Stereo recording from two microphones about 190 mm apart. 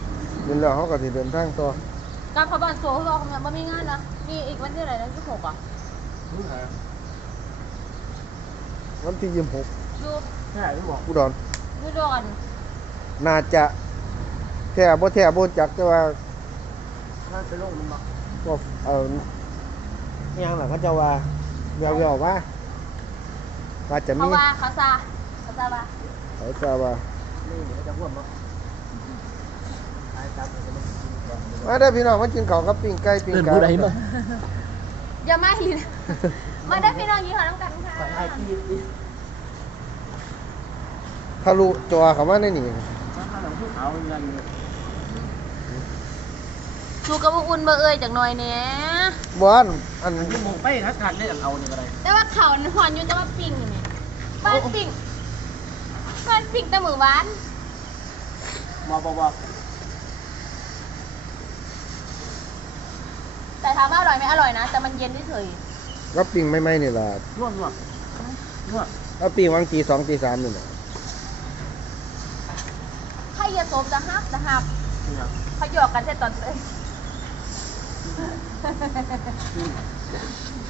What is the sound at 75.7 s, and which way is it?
Speech, 5° right (ahead or behind).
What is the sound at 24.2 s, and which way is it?
Speech, 20° left (ahead or behind).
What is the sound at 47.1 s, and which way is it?
Speech, 5° right (ahead or behind).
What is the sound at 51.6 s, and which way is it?
A woman's voice, 35° right (ahead or behind).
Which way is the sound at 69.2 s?
25° left (ahead or behind).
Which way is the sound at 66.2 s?
20° left (ahead or behind).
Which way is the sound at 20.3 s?
35° left (ahead or behind).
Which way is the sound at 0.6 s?
15° left (ahead or behind).